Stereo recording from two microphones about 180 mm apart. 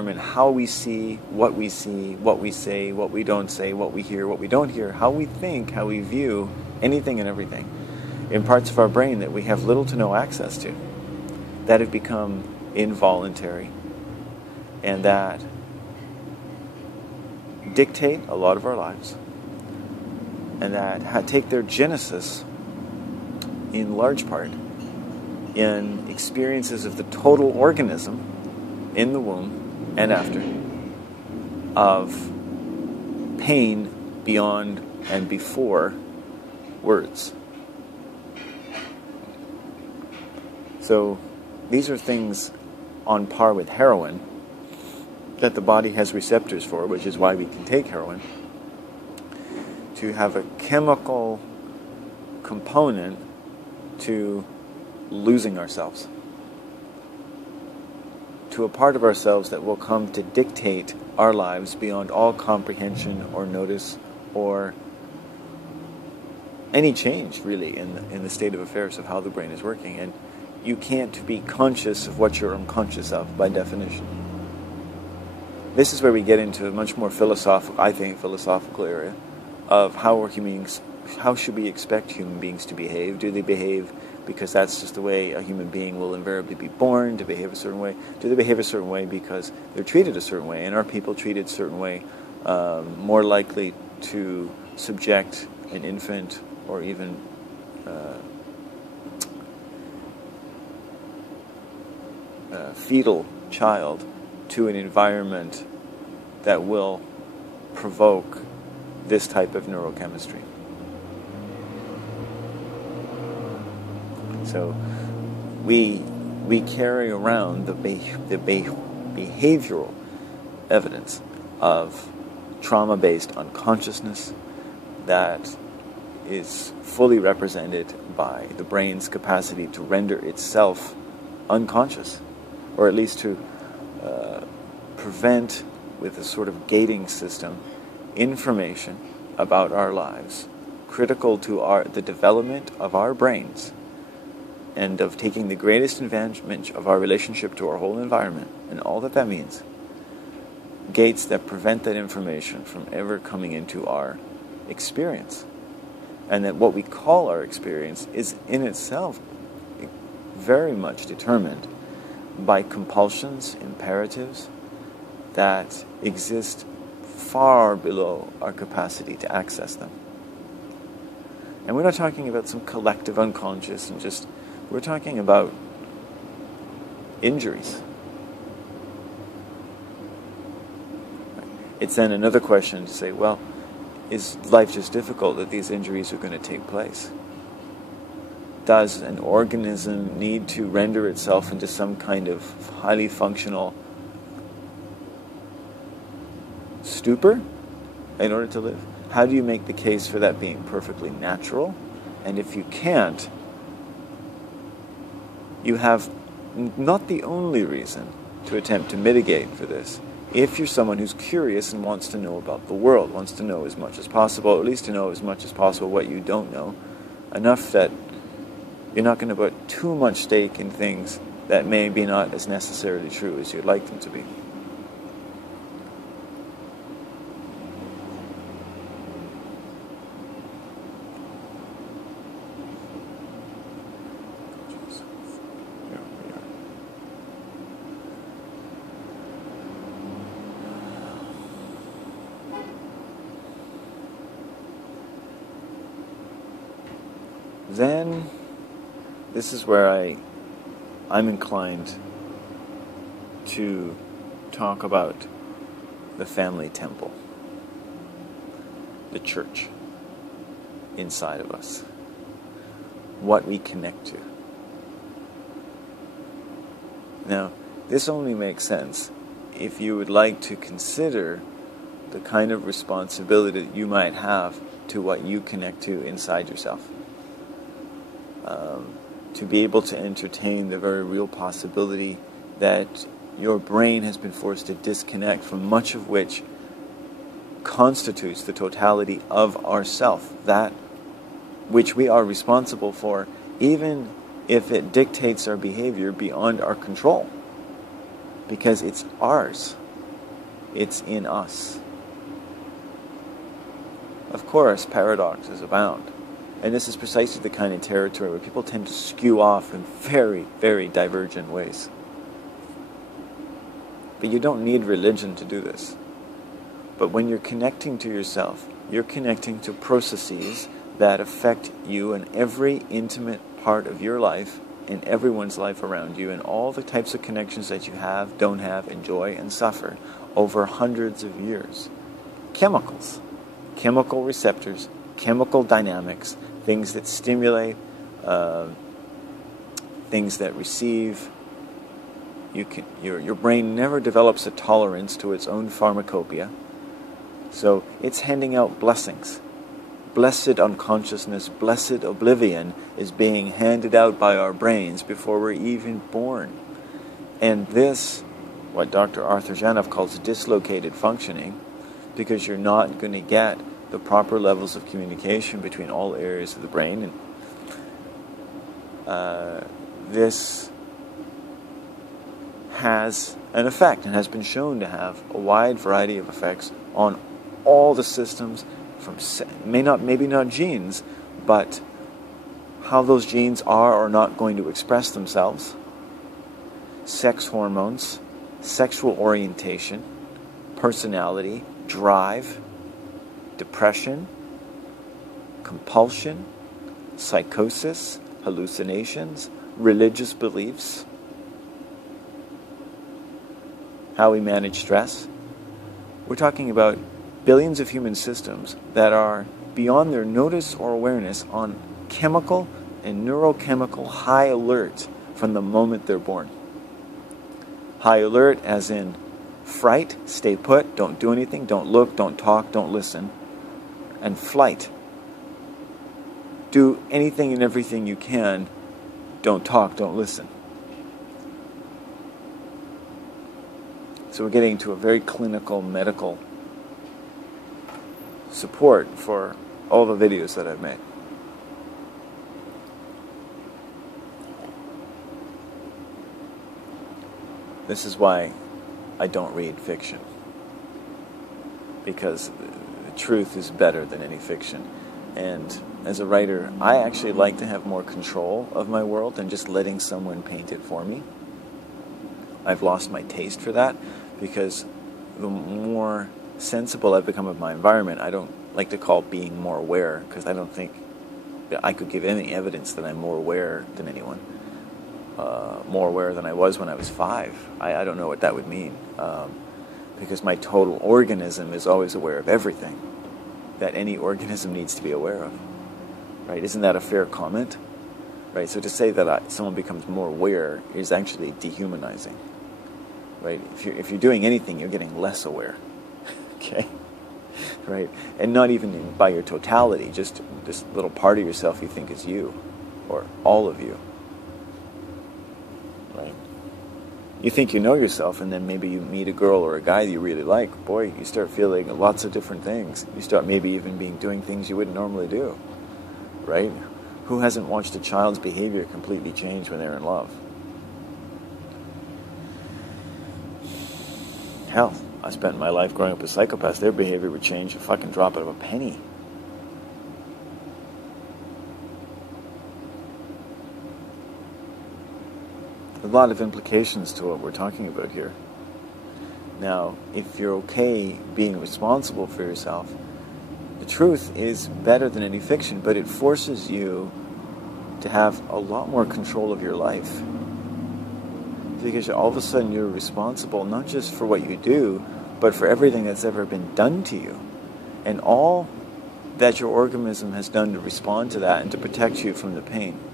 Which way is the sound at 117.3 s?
20° right (ahead or behind).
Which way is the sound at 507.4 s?
30° right (ahead or behind).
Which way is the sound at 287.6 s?
20° right (ahead or behind).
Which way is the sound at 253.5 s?
15° right (ahead or behind).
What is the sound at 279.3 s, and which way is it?
Speech, 20° right (ahead or behind).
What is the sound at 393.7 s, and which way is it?
Speech, 20° right (ahead or behind).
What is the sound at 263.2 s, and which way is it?
Speech, 20° right (ahead or behind).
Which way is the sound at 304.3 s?
15° right (ahead or behind).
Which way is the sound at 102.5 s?
20° right (ahead or behind).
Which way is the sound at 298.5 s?
20° right (ahead or behind).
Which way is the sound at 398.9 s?
20° right (ahead or behind).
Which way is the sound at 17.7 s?
20° right (ahead or behind).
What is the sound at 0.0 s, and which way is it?
Speech, 15° right (ahead or behind).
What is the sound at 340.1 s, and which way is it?
Speech, 15° right (ahead or behind).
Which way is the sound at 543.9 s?
20° right (ahead or behind).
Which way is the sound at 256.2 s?
15° right (ahead or behind).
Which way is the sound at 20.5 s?
20° right (ahead or behind).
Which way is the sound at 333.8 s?
15° right (ahead or behind).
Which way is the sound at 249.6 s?
20° right (ahead or behind).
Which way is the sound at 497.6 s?
20° right (ahead or behind).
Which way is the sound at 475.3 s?
15° right (ahead or behind).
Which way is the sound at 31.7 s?
15° right (ahead or behind).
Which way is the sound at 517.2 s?
20° right (ahead or behind).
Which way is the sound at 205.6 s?
15° right (ahead or behind).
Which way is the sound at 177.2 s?
20° right (ahead or behind).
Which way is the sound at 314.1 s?
20° right (ahead or behind).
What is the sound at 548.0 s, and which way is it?
Speech, 20° right (ahead or behind).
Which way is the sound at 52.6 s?
15° right (ahead or behind).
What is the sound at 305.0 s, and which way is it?
Speech, 15° right (ahead or behind).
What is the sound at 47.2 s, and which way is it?
Speech, 20° right (ahead or behind).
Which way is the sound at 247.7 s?
20° right (ahead or behind).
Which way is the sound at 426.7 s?
15° right (ahead or behind).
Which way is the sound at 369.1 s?
20° right (ahead or behind).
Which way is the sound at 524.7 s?
20° right (ahead or behind).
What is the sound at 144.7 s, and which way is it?
Speech, 15° right (ahead or behind).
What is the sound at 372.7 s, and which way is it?
Speech, 20° right (ahead or behind).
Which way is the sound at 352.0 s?
15° right (ahead or behind).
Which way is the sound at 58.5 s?
15° right (ahead or behind).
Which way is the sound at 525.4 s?
25° right (ahead or behind).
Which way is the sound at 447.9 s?
20° right (ahead or behind).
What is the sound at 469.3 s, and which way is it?
Speech, 15° right (ahead or behind).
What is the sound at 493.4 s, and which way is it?
Speech, 20° right (ahead or behind).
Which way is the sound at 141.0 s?
15° right (ahead or behind).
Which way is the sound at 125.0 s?
20° right (ahead or behind).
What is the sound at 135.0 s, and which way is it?
Speech, 15° right (ahead or behind).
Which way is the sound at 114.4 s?
20° right (ahead or behind).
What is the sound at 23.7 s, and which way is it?
Speech, 15° right (ahead or behind).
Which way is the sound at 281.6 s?
20° right (ahead or behind).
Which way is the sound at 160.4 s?
15° right (ahead or behind).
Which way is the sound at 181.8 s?
15° right (ahead or behind).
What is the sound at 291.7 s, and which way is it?
Speech, 15° right (ahead or behind).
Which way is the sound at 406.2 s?
15° right (ahead or behind).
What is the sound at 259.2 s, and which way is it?
Speech, 15° right (ahead or behind).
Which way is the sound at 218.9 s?
15° right (ahead or behind).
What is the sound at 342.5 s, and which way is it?
Speech, 15° right (ahead or behind).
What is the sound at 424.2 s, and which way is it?
Speech, 20° right (ahead or behind).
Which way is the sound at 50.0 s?
15° right (ahead or behind).